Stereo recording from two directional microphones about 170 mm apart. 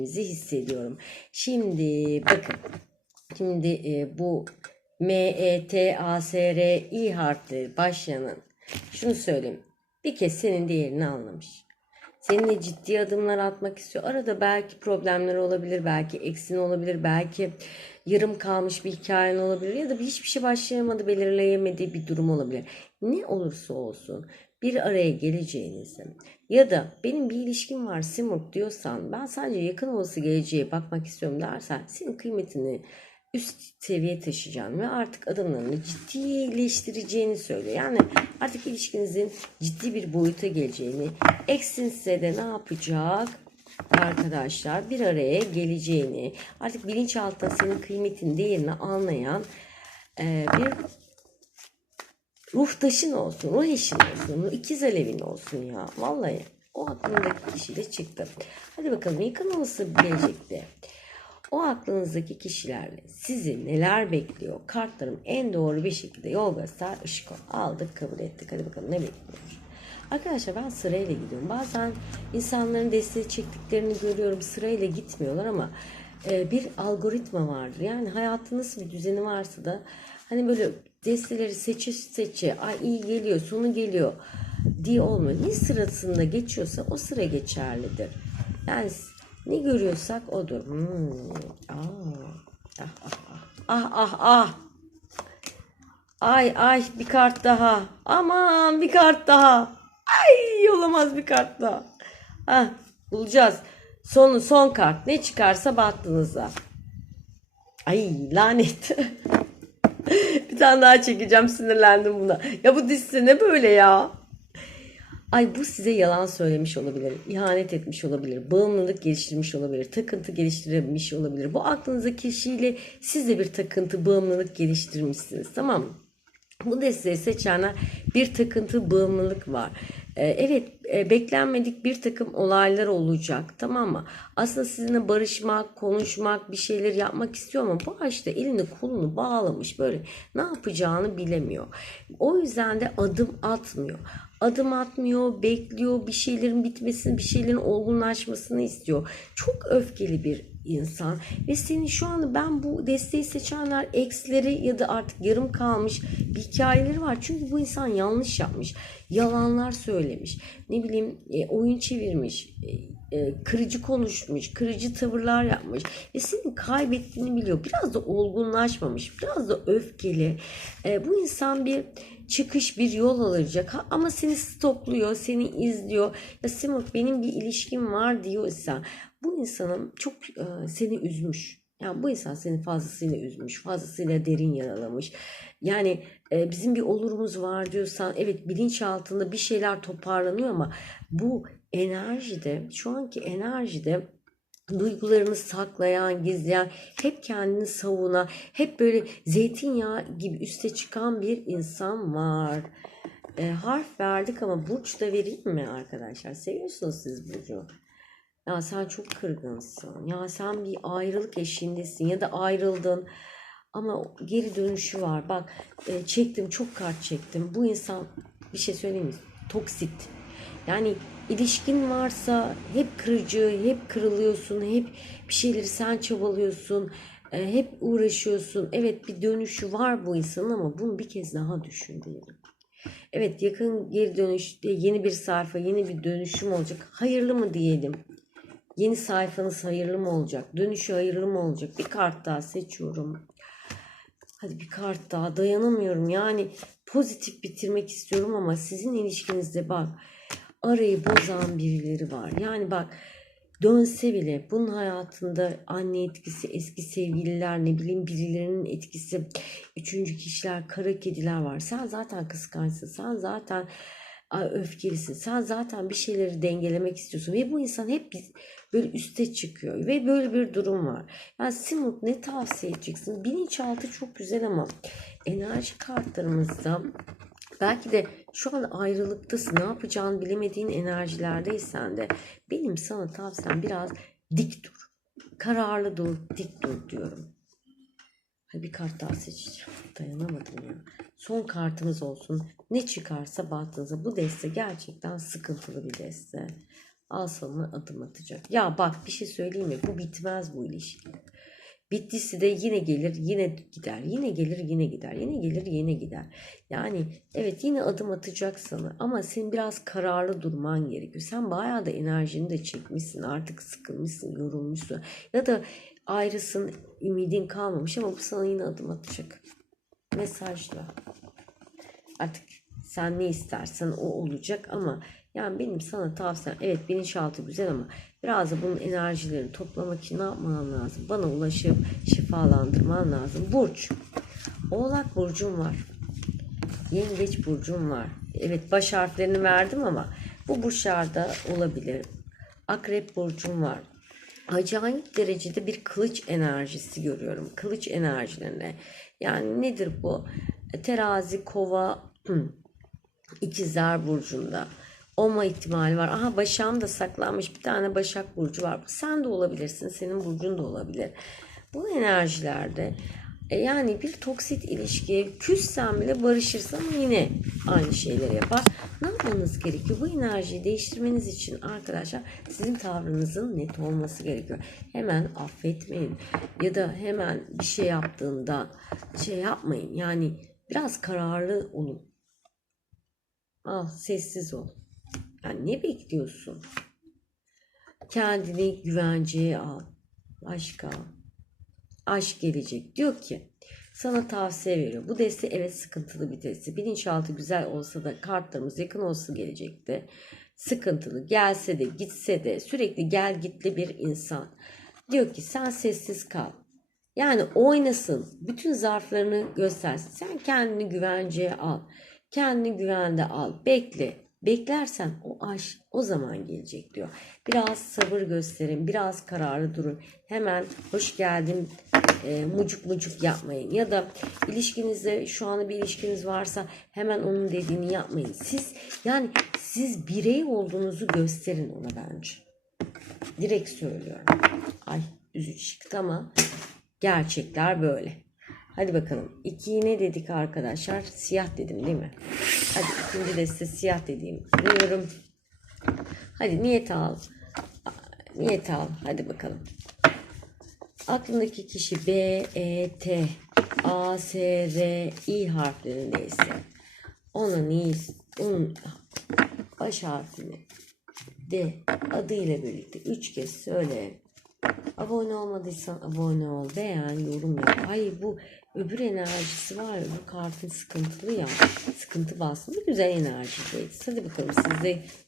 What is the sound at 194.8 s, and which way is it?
Speech, 45° left (ahead or behind).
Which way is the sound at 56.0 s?
20° left (ahead or behind).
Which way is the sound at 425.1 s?
50° left (ahead or behind).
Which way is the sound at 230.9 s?
45° left (ahead or behind).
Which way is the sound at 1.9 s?
50° left (ahead or behind).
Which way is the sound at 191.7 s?
45° left (ahead or behind).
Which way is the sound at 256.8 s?
50° left (ahead or behind).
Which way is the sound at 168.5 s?
40° left (ahead or behind).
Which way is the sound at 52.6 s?
50° left (ahead or behind).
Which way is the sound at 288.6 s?
45° left (ahead or behind).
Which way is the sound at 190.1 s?
40° left (ahead or behind).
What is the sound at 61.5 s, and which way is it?
Speech, 45° left (ahead or behind).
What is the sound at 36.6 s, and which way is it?
Speech, 50° left (ahead or behind).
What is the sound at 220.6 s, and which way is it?
Speech, 40° left (ahead or behind).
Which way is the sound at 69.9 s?
45° left (ahead or behind).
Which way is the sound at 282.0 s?
10° right (ahead or behind).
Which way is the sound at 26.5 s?
50° left (ahead or behind).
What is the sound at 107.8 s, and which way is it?
Speech, 45° left (ahead or behind).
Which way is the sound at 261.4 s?
45° left (ahead or behind).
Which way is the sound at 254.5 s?
50° left (ahead or behind).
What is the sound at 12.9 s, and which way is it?
Speech, 45° left (ahead or behind).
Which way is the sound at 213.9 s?
50° left (ahead or behind).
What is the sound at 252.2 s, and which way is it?
Speech, 45° left (ahead or behind).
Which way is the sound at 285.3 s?
45° left (ahead or behind).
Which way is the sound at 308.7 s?
30° left (ahead or behind).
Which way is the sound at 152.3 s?
45° left (ahead or behind).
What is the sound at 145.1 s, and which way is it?
A woman's voice, 50° left (ahead or behind).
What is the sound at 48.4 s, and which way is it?
Speech, 45° left (ahead or behind).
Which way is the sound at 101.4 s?
40° left (ahead or behind).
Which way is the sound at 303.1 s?
50° left (ahead or behind).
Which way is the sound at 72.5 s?
50° left (ahead or behind).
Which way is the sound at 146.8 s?
50° left (ahead or behind).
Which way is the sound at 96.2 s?
45° left (ahead or behind).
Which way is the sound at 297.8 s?
50° left (ahead or behind).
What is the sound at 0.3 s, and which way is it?
Music, 5° right (ahead or behind).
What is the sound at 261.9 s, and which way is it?
Speech, 50° left (ahead or behind).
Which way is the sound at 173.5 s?
45° left (ahead or behind).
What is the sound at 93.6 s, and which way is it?
A woman's voice, 45° left (ahead or behind).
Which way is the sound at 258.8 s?
45° left (ahead or behind).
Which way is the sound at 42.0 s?
45° left (ahead or behind).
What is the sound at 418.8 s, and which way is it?
Speech, 45° left (ahead or behind).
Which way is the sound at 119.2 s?
50° left (ahead or behind).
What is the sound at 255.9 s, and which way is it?
Speech, 10° right (ahead or behind).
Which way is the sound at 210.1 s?
40° left (ahead or behind).